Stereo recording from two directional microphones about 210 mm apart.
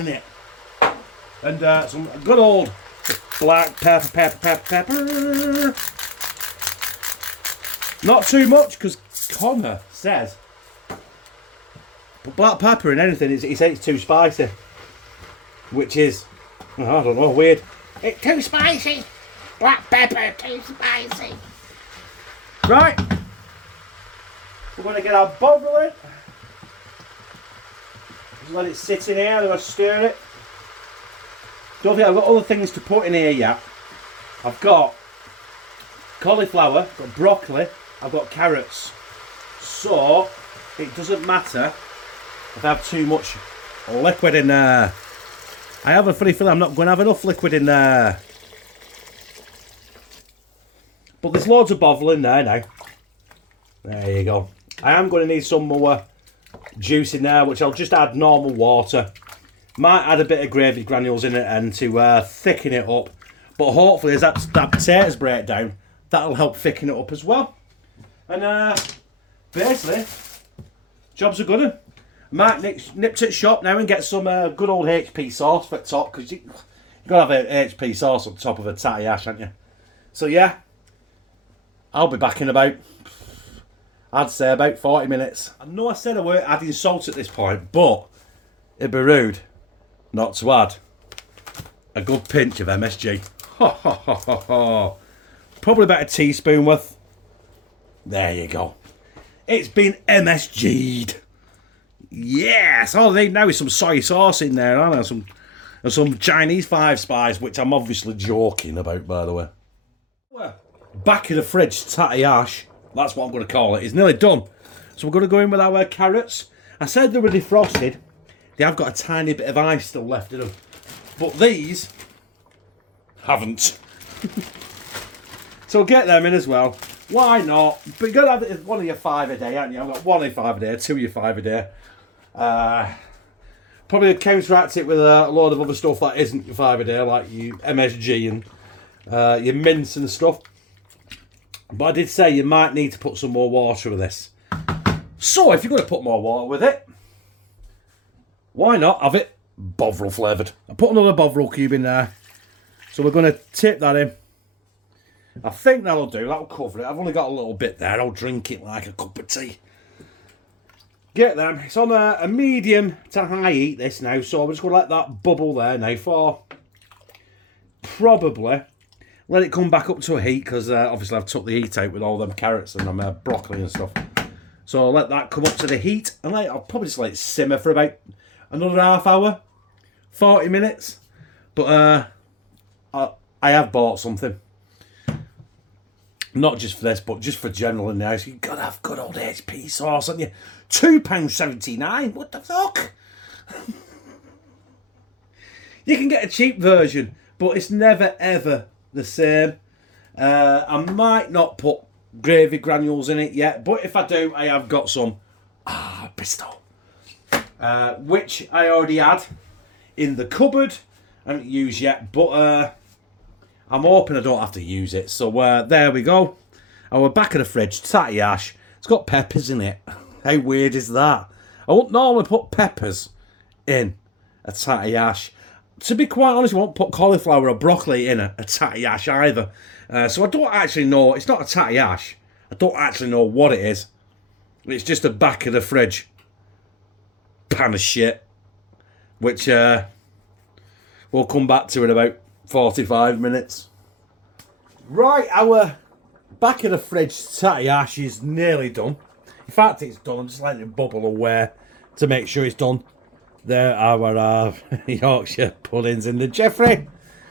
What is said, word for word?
in it. And uh, some good old black pepper, pepper, pepper, pepper. Not too much, because Connor says black pepper in anything, he says it's too spicy. Which is, I don't know, weird. It's too spicy. Black pepper, too spicy. Right. We're going to get our bovril. Just let it sit in here, I'm going to stir it. Don't think I've got other things to put in here yet. I've got cauliflower, I've got broccoli, I've got carrots. So, it doesn't matter if I have too much liquid in there. I have a funny feeling I'm not going to have enough liquid in there. But there's loads of bovril in there now. There you go. I am going to need some more juice in there, which I'll just add normal water. Might add a bit of gravy granules in it and to uh, thicken it up. But hopefully as that, that potatoes break down, that'll help thicken it up as well. And uh, basically, job's a good one. Might nip, nip to the shop now and get some uh, good old H P sauce for the top, because you, you've got to have a H P sauce on top of a tatty ash, haven't you? So yeah, I'll be back in about, I'd say about forty minutes. I know I said I weren't adding salt at this point, but it'd be rude not to add a good pinch of M S G. Ho, ho, ho, ho, ho. Probably about a teaspoon worth. There you go. It's been M S G'd. Yes, all I need now is some soy sauce in there, and some, and some Chinese five spice, which I'm obviously joking about, by the way. Well, back of the fridge, tatty ash. That's what I'm going to call it. It's nearly done. So we're going to go in with our carrots. I said they were defrosted. They have got a tiny bit of ice still left in them. But these haven't. So we'll get them in as well. Why not? But you've got to have it as one of your five a day, haven't you? I've got one of your five a day, two of your five a day. Uh, probably counteract it with a load of other stuff that isn't your five a day, like your M S G and uh, your mince and stuff. But I did say you might need to put some more water with this. So if you're going to put more water with it, why not have it bovril flavoured? I put another bovril cube in there. So we're going to tip that in. I think that'll do. That'll cover it. I've only got a little bit there. I'll drink it like a cup of tea. Get them. It's on a, a medium to high heat this now. So we're just going to let that bubble there now for probably let it come back up to a heat, because uh, obviously I've took the heat out with all them carrots and them uh, broccoli and stuff. So I'll let that come up to the heat, and let, I'll probably just let it simmer for about another half hour, forty minutes. But uh, I, I have bought something. Not just for this, but just for general in the house. You've got to have good old H P sauce, haven't you? two pounds seventy-nine. What the fuck? You can get a cheap version, but it's never, ever the same. Uh, I might not put gravy granules in it yet, but if I do, I have got some. Ah, pistol. Uh, which I already had in the cupboard. I haven't used yet, but... Uh, I'm hoping I don't have to use it. So uh, there we go. Our back of the fridge, tatty ash. It's got peppers in it. How weird is that? I won't normally put peppers in a tatty ash. To be quite honest, I won't put cauliflower or broccoli in a, a tatty ash either. Uh, so I don't actually know. It's not a tatty ash. I don't actually know what it is. It's just the back of the fridge pan of shit. Which uh, we'll come back to in about forty-five minutes. Right, our back of the fridge tatty ash is nearly done. In fact, it's done. I'm just letting it bubble away to make sure it's done. There are our uh, Yorkshire puddings in the Jeffrey.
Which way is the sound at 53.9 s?
50° left (ahead or behind).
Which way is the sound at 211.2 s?
60° left (ahead or behind).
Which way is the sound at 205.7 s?
20° left (ahead or behind).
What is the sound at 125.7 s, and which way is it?
Speech, 55° left (ahead or behind).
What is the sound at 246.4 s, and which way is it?
Speech, 25° right (ahead or behind).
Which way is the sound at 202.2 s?
30° left (ahead or behind).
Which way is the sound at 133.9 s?
55° left (ahead or behind).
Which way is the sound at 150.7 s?
45° right (ahead or behind).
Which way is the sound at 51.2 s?
55° left (ahead or behind).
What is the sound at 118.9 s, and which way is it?
Speech, 30° left (ahead or behind).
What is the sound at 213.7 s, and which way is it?
Speech, 60° left (ahead or behind).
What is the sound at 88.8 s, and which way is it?
Speech, 15° left (ahead or behind).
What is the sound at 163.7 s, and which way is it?
Speech, 50° left (ahead or behind).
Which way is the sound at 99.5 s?
60° left (ahead or behind).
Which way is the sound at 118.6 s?
45° left (ahead or behind).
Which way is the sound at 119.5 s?
50° left (ahead or behind).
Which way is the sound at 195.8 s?
60° left (ahead or behind).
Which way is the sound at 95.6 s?
50° left (ahead or behind).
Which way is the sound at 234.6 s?
45° left (ahead or behind).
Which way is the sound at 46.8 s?
50° left (ahead or behind).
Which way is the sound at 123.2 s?
25° left (ahead or behind).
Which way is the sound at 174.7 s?
55° left (ahead or behind).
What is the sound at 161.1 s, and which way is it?
Speech, 45° left (ahead or behind).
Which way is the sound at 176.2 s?
35° left (ahead or behind).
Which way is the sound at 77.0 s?
35° right (ahead or behind).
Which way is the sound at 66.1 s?
40° left (ahead or behind).